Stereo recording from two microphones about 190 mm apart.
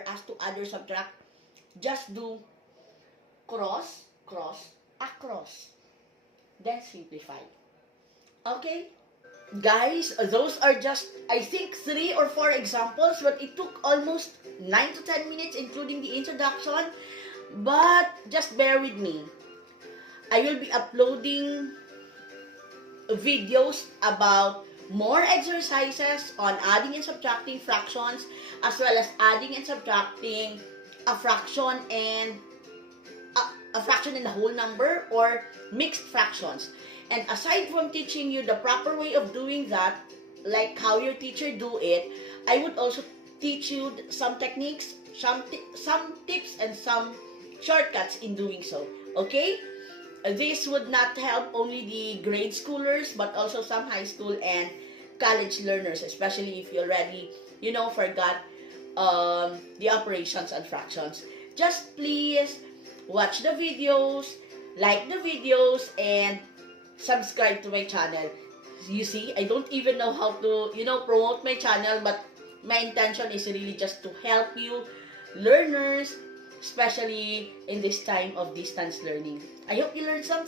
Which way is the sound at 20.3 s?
20° right (ahead or behind).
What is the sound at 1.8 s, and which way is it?
A woman's voice, 30° right (ahead or behind).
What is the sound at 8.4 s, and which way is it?
A woman's voice, 25° right (ahead or behind).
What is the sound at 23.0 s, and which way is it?
A woman's voice, 25° right (ahead or behind).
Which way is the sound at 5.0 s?
20° right (ahead or behind).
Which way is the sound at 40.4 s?
25° right (ahead or behind).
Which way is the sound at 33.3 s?
25° right (ahead or behind).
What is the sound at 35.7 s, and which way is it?
A woman's voice, 25° right (ahead or behind).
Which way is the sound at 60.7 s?
25° right (ahead or behind).